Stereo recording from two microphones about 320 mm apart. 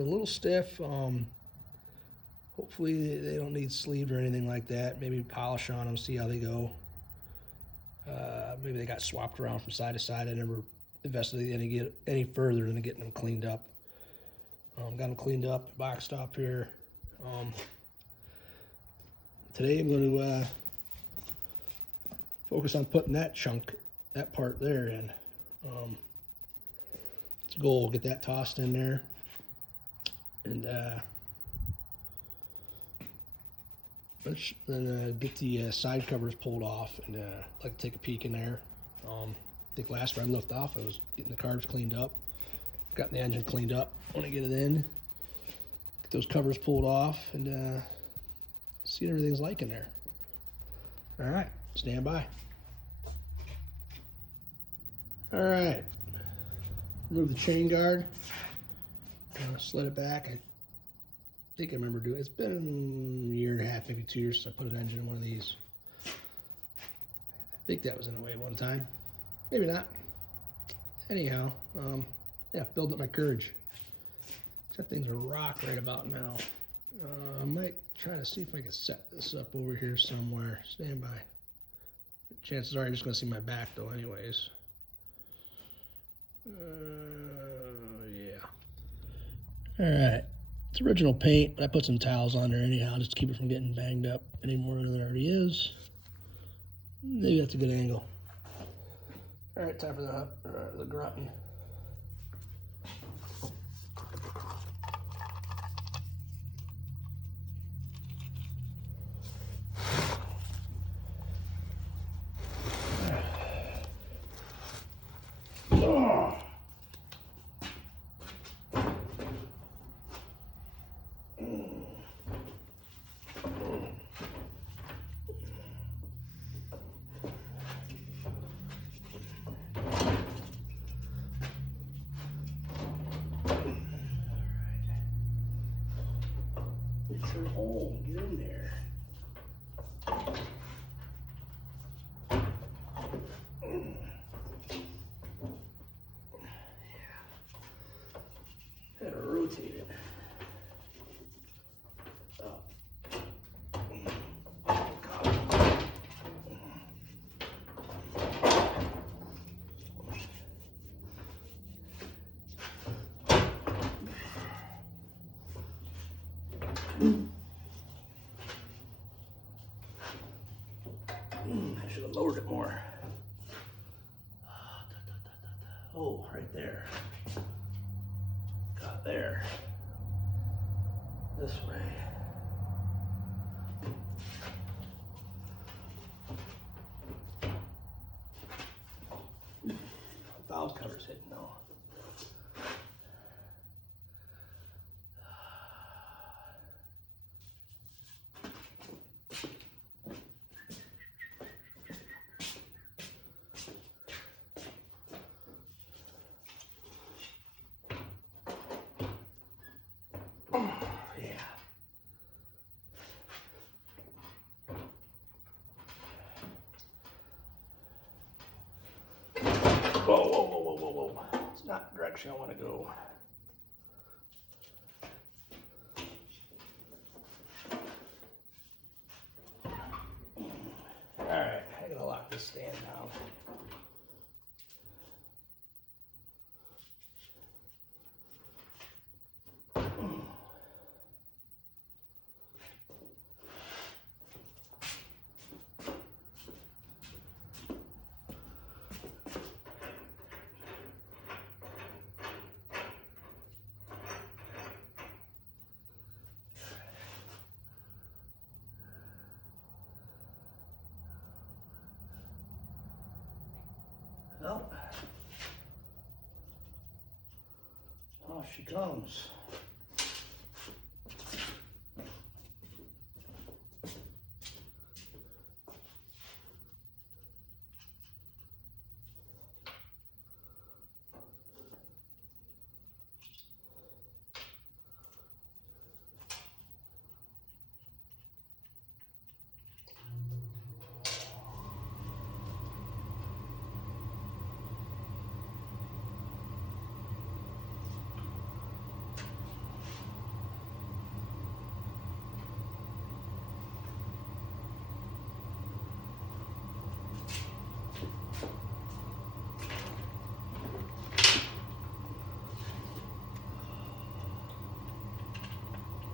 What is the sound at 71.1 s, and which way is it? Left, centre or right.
Speech, centre.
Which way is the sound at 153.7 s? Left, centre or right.
Centre.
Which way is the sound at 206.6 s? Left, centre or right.
Centre.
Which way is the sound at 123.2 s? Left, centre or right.
Centre.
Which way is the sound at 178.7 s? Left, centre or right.
Centre.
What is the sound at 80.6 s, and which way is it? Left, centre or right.
Speech, centre.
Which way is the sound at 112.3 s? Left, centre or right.
Centre.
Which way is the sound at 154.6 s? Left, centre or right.
Centre.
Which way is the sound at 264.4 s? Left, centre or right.
Centre.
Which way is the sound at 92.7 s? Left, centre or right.
Centre.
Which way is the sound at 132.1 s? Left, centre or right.
Centre.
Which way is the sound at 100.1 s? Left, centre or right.
Centre.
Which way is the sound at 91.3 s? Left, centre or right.
Centre.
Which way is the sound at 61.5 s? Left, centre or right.
Centre.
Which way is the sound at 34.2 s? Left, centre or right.
Centre.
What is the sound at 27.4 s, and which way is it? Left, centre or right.
Speech, centre.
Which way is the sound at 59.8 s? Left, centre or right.
Centre.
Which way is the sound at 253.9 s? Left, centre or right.
Centre.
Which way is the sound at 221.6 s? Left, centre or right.
Centre.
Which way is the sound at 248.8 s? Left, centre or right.
Centre.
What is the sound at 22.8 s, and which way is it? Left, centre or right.
Speech, centre.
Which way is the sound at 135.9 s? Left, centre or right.
Centre.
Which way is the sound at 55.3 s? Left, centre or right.
Centre.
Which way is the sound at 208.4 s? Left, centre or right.
Centre.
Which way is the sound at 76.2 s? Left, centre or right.
Centre.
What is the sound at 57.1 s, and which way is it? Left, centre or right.
Speech, centre.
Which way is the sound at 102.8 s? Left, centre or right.
Centre.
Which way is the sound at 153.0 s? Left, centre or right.
Centre.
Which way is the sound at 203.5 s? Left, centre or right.
Centre.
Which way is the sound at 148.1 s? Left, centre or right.
Centre.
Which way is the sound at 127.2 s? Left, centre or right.
Centre.